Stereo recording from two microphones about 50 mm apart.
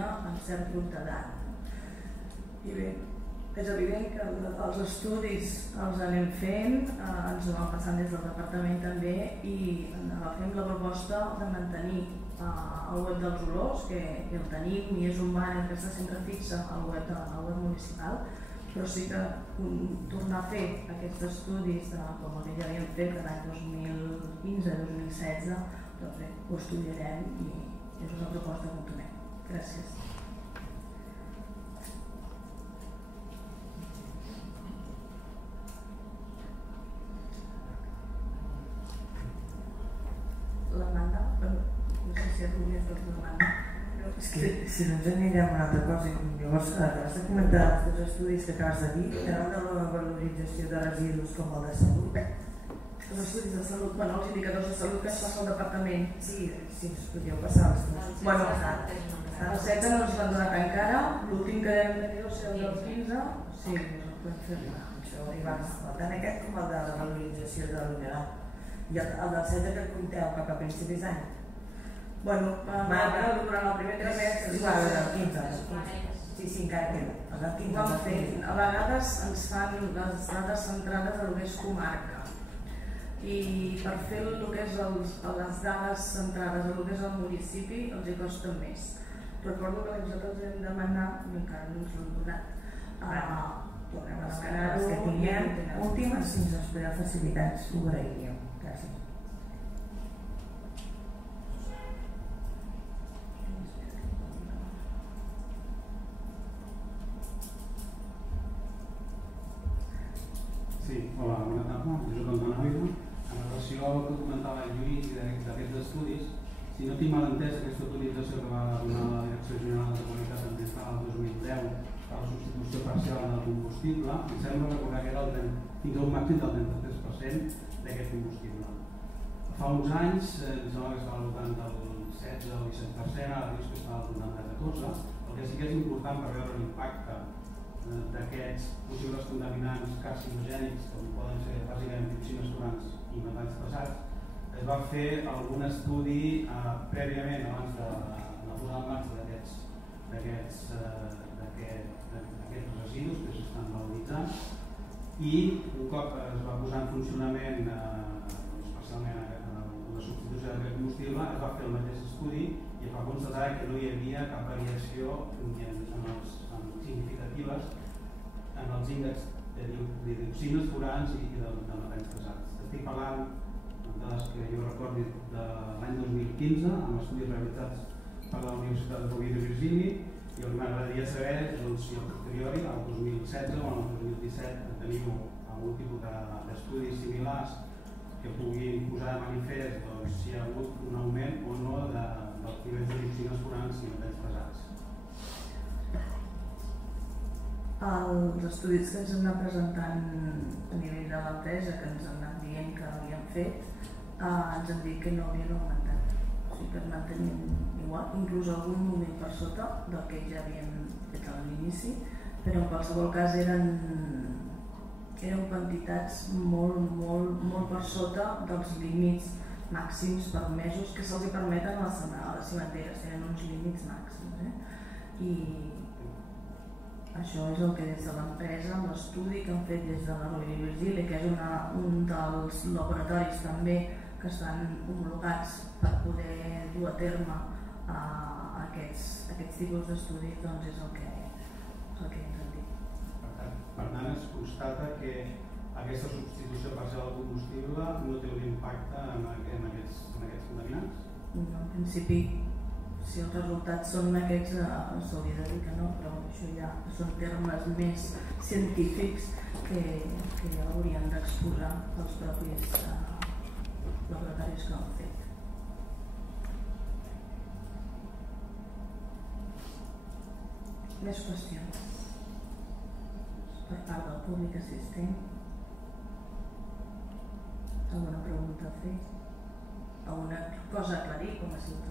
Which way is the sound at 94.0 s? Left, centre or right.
Centre.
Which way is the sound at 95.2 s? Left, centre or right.
Centre.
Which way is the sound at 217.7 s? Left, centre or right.
Right.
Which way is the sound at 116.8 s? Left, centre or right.
Centre.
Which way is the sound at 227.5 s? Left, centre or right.
Right.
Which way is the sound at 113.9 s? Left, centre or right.
Centre.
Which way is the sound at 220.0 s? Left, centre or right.
Centre.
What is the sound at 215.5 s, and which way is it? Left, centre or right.
Speech, centre.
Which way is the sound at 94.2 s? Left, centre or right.
Right.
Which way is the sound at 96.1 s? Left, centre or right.
Right.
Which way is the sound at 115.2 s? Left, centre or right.
Centre.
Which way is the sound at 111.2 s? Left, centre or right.
Centre.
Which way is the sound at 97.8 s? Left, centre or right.
Centre.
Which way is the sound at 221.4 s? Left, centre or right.
Centre.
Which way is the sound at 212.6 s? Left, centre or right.
Centre.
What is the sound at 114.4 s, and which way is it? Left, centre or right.
Music, centre.